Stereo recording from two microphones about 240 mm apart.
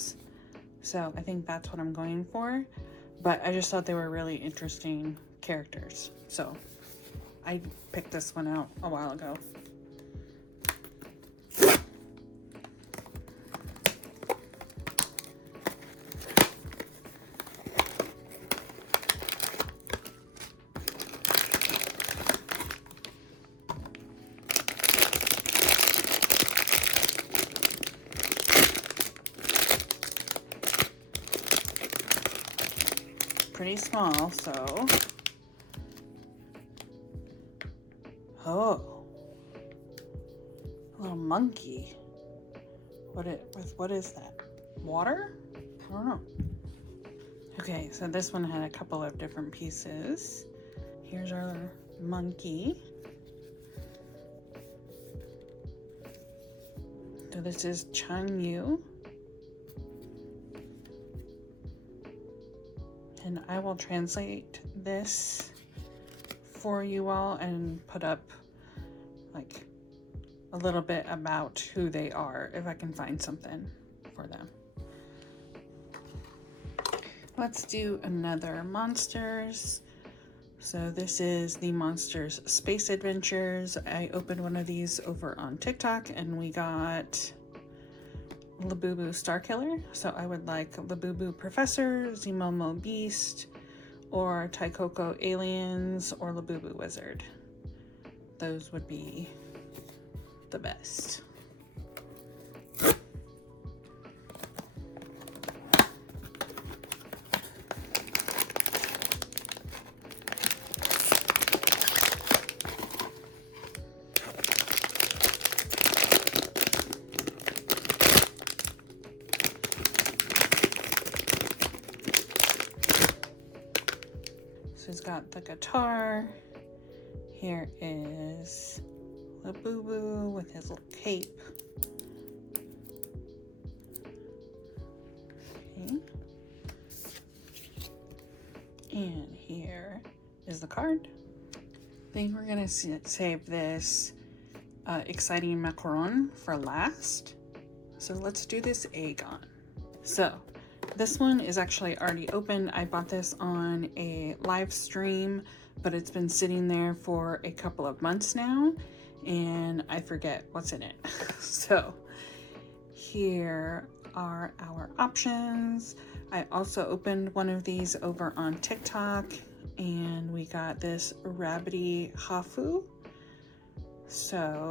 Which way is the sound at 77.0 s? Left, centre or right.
Centre.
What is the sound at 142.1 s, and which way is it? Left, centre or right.
Speech, centre.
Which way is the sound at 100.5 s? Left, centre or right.
Centre.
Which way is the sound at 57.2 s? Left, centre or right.
Centre.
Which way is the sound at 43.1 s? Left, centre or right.
Centre.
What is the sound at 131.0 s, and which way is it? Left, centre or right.
Music, centre.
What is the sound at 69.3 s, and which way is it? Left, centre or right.
Speech, centre.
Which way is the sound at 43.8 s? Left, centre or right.
Centre.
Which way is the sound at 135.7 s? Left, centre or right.
Centre.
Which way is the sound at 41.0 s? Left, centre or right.
Centre.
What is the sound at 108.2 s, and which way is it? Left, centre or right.
Crumpling, centre.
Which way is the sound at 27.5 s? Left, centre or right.
Centre.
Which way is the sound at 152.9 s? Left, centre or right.
Centre.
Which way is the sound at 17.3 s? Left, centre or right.
Centre.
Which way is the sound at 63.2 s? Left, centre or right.
Centre.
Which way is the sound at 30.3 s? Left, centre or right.
Centre.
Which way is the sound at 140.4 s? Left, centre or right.
Centre.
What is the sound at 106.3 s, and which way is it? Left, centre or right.
Computer keyboard, centre.